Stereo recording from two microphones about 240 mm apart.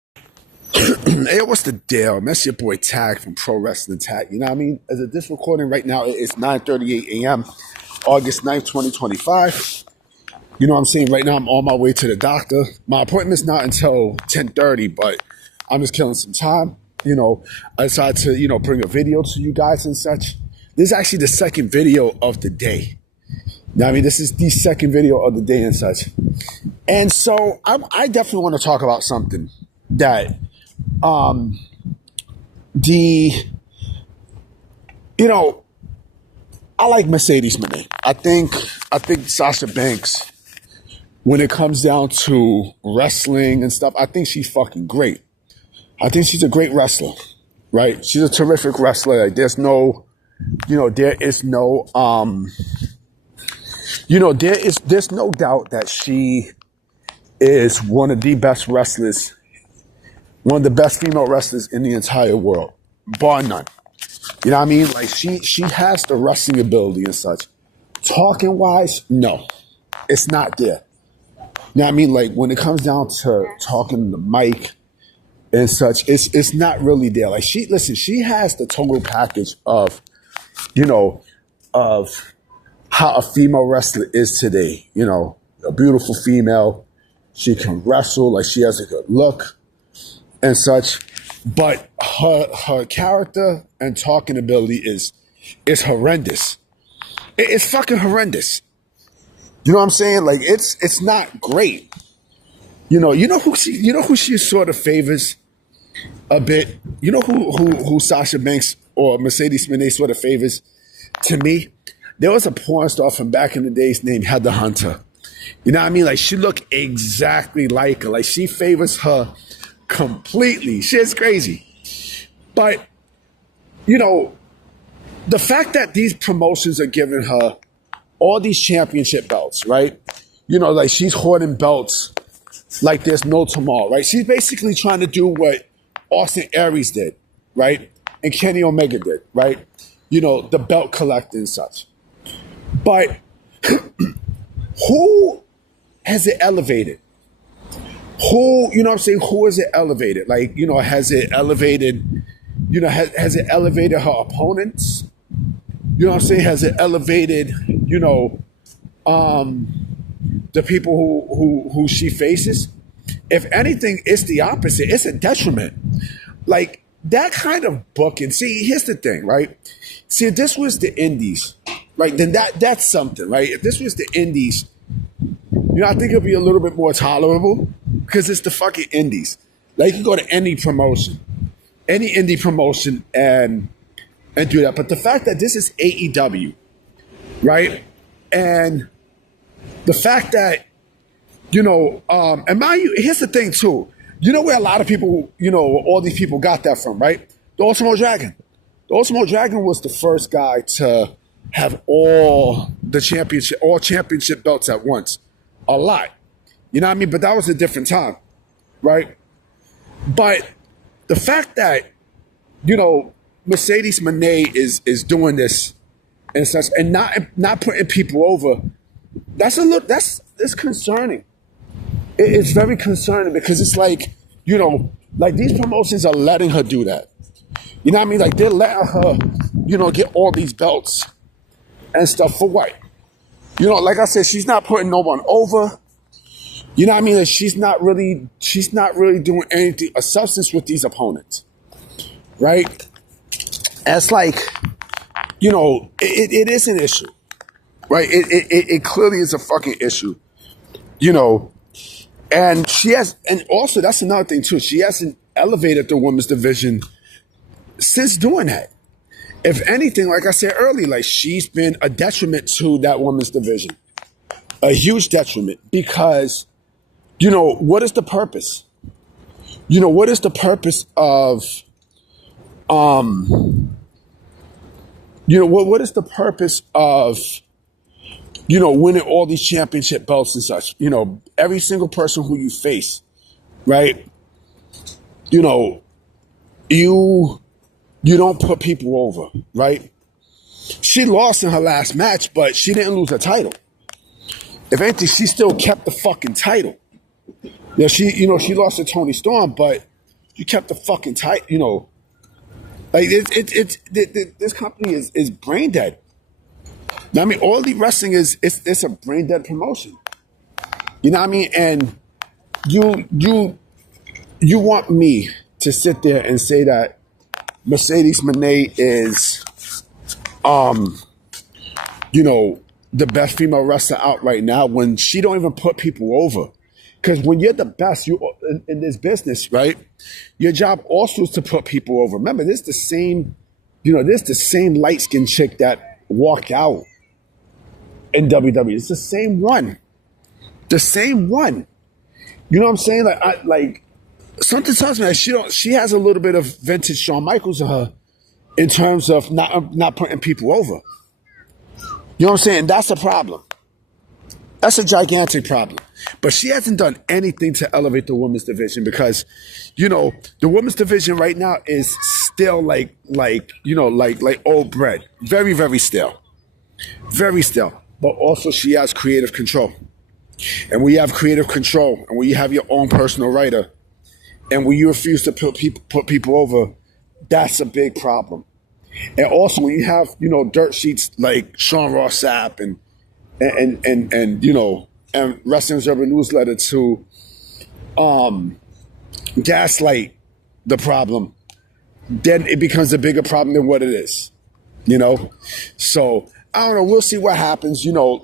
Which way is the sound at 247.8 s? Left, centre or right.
Centre.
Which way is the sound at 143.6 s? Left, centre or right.
Right.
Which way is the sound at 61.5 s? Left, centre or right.
Centre.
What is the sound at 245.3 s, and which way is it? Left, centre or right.
A man's voice, right.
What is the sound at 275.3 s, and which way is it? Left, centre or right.
Speech, right.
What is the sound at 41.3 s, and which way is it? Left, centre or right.
Speech, right.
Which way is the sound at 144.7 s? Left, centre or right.
Right.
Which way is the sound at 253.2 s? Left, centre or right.
Right.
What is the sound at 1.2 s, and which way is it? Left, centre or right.
Speech, right.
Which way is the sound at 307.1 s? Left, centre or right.
Right.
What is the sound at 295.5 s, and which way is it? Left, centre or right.
Speech, right.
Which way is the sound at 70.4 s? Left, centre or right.
Right.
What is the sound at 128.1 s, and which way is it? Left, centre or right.
Speech, right.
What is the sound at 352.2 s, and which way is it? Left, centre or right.
Speech, right.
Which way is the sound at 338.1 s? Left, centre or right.
Right.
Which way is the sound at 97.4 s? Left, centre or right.
Right.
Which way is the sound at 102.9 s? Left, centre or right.
Right.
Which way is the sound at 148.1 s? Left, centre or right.
Right.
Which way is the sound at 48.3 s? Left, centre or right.
Centre.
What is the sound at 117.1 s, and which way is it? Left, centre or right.
Speech, right.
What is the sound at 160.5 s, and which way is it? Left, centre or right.
Speech, right.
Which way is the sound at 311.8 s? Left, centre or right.
Left.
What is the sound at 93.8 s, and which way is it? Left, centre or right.
Speech, right.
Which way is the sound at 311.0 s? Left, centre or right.
Right.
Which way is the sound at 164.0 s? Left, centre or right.
Right.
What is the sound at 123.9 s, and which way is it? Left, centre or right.
Speech, right.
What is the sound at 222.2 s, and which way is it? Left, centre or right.
Speech, right.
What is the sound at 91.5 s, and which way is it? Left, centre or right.
Speech, right.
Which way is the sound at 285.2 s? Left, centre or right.
Right.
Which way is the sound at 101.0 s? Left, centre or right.
Right.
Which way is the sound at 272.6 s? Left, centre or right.
Right.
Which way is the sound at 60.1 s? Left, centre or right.
Centre.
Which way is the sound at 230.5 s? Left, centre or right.
Right.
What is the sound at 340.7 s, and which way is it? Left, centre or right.
Speech, right.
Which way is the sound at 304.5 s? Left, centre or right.
Right.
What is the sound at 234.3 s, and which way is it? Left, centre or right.
Speech, centre.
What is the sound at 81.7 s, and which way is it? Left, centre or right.
Speech, right.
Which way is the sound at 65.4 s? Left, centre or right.
Right.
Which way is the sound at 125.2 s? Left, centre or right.
Right.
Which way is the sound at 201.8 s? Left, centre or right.
Right.